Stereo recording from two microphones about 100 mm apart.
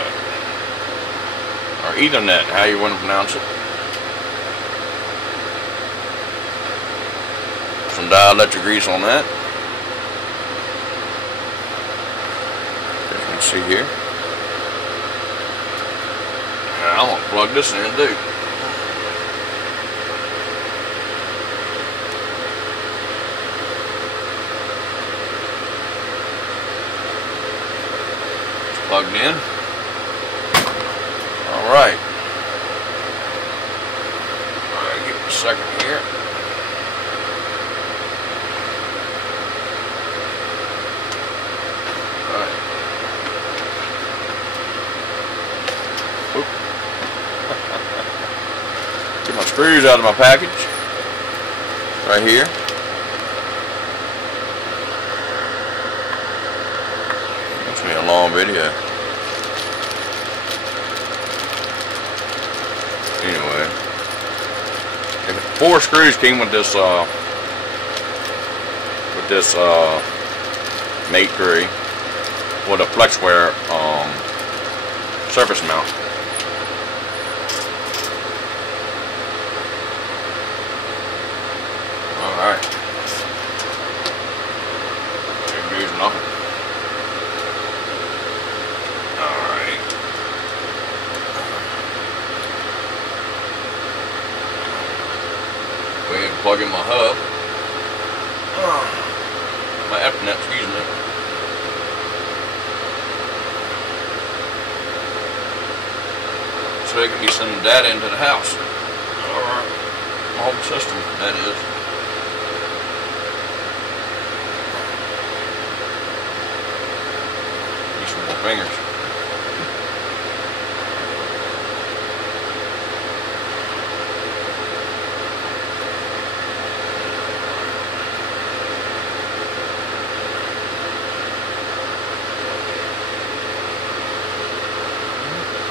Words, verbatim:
or Ethernet, how you want to pronounce it. Some dielectric grease on that. As you can see here. Now I'm going to plug this in too. It's plugged in. Alright. Alright, give me a second here. Get my screws out of my package right here. It's gonna be a long video. Anyway, four screws came with this uh, with this uh, Mate three with a Flexware um, surface mount. Alright. There goes nothing. Alright. Go ahead and plug in my hub. My Ethernet, excuse me. So they can be sending data into the house. Alright. My home system, that is. Fingers.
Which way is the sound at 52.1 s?
25° left (ahead or behind).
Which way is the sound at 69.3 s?
15° left (ahead or behind).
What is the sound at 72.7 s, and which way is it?
Speech, 15° left (ahead or behind).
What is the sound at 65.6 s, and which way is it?
Speech, 10° left (ahead or behind).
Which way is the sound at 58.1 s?
15° left (ahead or behind).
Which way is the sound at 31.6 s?
10° left (ahead or behind).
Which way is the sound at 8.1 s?
15° left (ahead or behind).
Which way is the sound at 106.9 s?
15° right (ahead or behind).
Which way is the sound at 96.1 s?
10° right (ahead or behind).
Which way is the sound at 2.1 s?
10° left (ahead or behind).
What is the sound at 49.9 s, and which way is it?
Speech, 15° left (ahead or behind).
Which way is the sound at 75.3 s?
10° left (ahead or behind).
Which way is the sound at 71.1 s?
10° left (ahead or behind).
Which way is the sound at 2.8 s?
5° right (ahead or behind).